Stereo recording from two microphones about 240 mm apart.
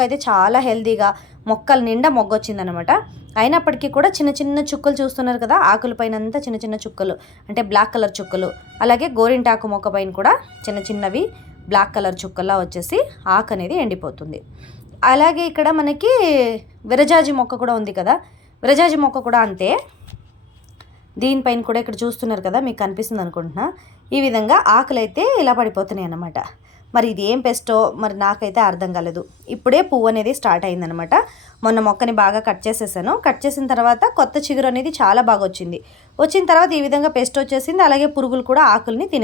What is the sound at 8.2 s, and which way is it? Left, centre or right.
Speech, centre.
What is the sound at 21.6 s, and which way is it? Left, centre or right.
A woman's voice, centre.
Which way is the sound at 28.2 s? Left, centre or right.
Right.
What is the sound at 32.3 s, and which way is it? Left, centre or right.
A woman's voice, centre.